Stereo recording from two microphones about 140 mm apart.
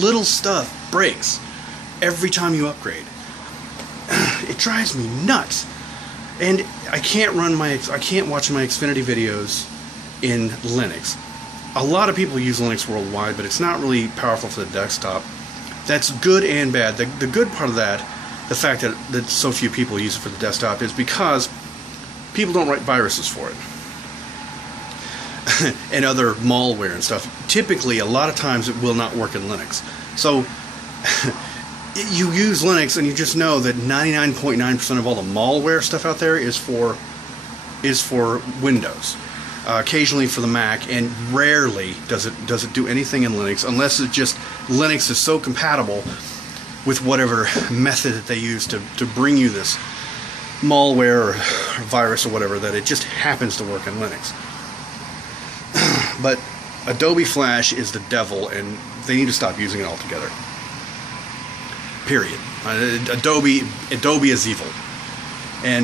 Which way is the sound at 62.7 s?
Centre (ahead or behind).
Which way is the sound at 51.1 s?
15° right (ahead or behind).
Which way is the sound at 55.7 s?
10° left (ahead or behind).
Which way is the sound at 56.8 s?
10° left (ahead or behind).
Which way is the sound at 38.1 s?
15° right (ahead or behind).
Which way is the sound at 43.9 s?
5° left (ahead or behind).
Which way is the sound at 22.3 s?
5° right (ahead or behind).